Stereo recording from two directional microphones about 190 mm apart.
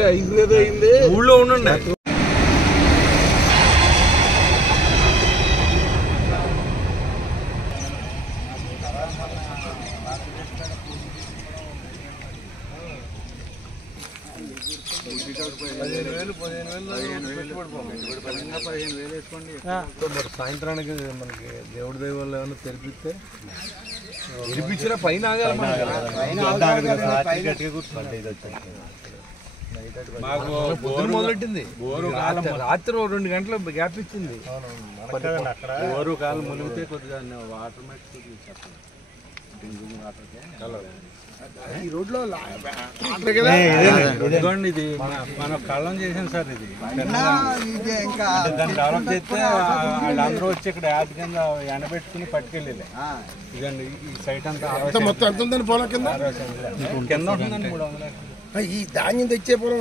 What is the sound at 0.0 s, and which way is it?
Speech, 25° left (ahead or behind).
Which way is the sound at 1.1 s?
10° left (ahead or behind).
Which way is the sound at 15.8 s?
15° left (ahead or behind).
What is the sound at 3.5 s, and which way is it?
Train, 30° right (ahead or behind).